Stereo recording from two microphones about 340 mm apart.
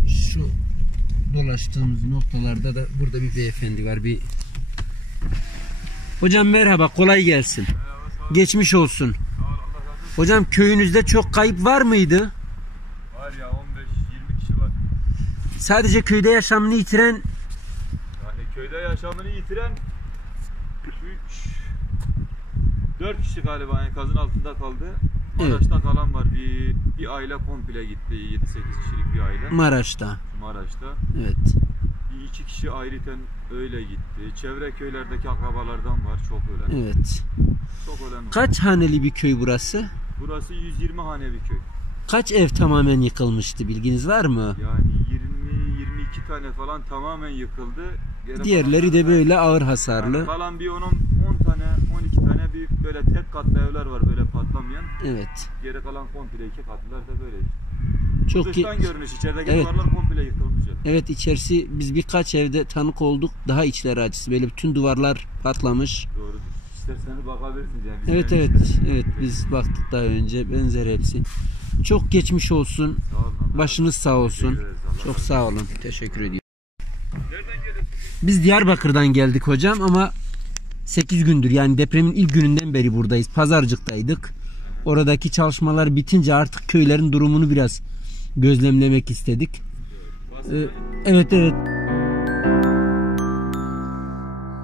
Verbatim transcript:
Şu dolaştığımız noktalarda da burada bir beyefendi var. Bir hocam merhaba, kolay gelsin. Merhaba, geçmiş olsun. Hocam köyünüzde çok kayıp var mıydı? Var ya, on beş yirmi kişi var. Sadece köyde yaşamını yitiren? Yani köyde yaşamını yitiren üç dört kişi galiba enkazın altında kaldı. Maraş'ta evet. Kalan var. Bir, bir aile komple gitti. yedi sekiz kişilik bir aile. Maraş'ta. Maraş'ta. Evet. Bir iki kişi ayrıca öyle gitti. Çevre köylerdeki akrabalardan var çok ölen. Evet. Çok ölen var. Kaç haneli bir köy burası? Burası yüz yirmi hane bir köy. Kaç ev tamamen yıkılmıştı, bilginiz var mı? Yani yirmi yirmi iki tane falan tamamen yıkıldı. Geri diğerleri de böyle ağır hasarlı. Yani kalan bir on on tane on iki tane bir böyle tek katlı evler var böyle patlamayan. Evet. Geri kalan komple iki katlılar da böyle. Çok dıştan ki... görünüş, içerideki evet. Duvarlar komple yıkılmış. Evet, içerisi biz birkaç evde tanık olduk. Daha içleri acısı. Böyle bütün duvarlar patlamış. Doğru. İsterseniz bakabilirsiniz yani. Evet evet. Evet biz baktık daha önce, benzer hepsi. Çok geçmiş olsun. Sağ olun. Başınız sağ olsun. Çok sağ olun. Teşekkür ediyorum. Nereden geliyorsunuz? Biz Diyarbakır'dan geldik hocam ama sekiz gündür, yani depremin ilk gününden beri buradayız. Pazarcık'taydık. Oradaki çalışmalar bitince artık köylerin durumunu biraz gözlemlemek istedik. Evet evet.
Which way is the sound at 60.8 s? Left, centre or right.
Left.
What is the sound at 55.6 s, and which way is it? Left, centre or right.
Speech, centre.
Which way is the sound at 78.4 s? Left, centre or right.
Centre.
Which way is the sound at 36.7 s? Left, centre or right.
Left.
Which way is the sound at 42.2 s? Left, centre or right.
Left.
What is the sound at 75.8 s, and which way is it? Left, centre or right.
Speech, left.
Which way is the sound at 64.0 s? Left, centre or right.
Left.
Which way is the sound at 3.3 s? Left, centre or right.
Left.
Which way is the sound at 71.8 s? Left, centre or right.
Left.